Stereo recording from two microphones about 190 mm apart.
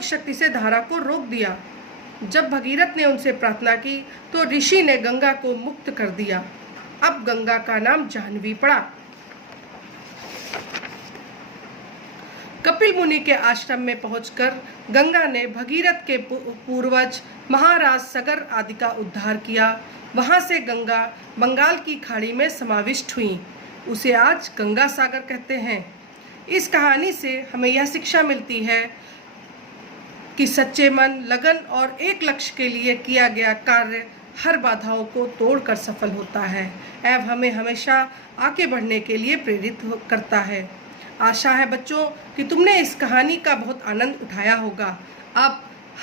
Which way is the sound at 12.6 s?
60° right (ahead or behind).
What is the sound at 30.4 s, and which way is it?
A woman's voice, 65° right (ahead or behind).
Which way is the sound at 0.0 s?
65° right (ahead or behind).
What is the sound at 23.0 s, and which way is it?
A woman's voice, 60° right (ahead or behind).